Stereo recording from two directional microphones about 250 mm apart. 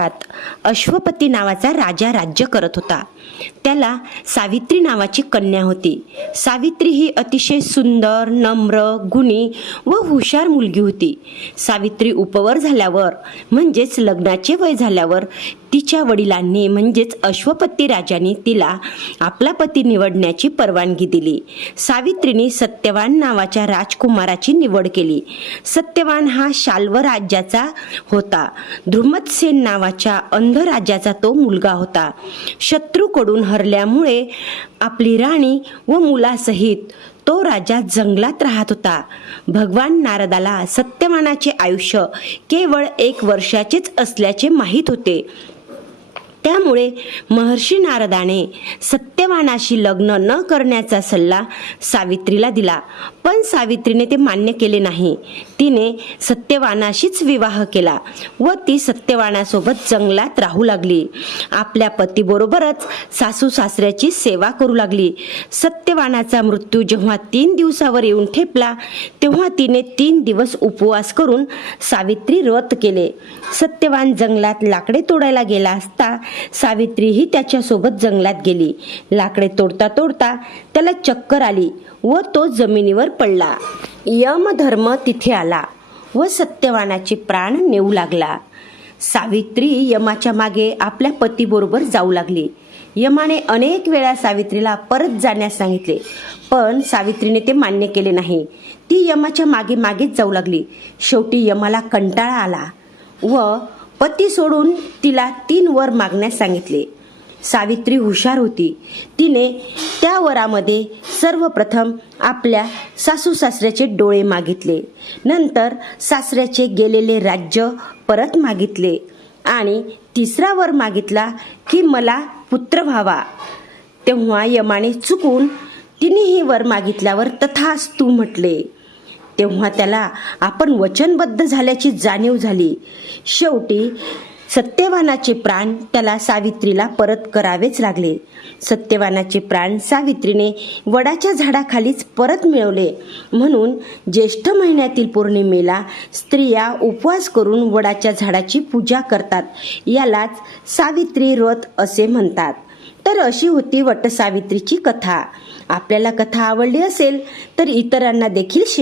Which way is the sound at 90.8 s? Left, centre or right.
Centre.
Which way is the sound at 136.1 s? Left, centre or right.
Centre.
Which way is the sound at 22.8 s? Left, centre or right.
Right.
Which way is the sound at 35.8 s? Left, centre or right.
Right.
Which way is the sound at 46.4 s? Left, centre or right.
Right.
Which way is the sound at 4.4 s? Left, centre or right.
Right.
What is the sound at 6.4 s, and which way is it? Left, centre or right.
A woman's voice, right.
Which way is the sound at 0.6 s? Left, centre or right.
Right.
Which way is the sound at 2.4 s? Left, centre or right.
Right.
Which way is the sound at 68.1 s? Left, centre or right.
Right.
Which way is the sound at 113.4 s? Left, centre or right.
Centre.